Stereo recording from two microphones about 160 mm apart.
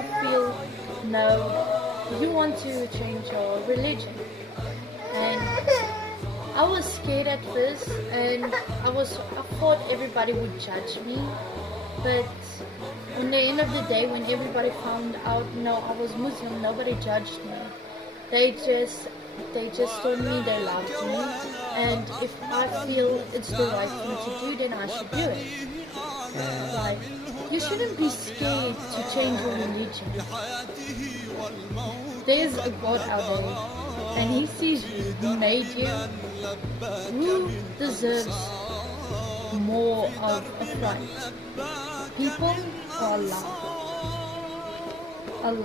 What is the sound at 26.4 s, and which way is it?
Speech, centre (ahead or behind).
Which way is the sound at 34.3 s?
25° right (ahead or behind).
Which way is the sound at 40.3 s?
Centre (ahead or behind).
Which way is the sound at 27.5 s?
20° right (ahead or behind).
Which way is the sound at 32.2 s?
25° right (ahead or behind).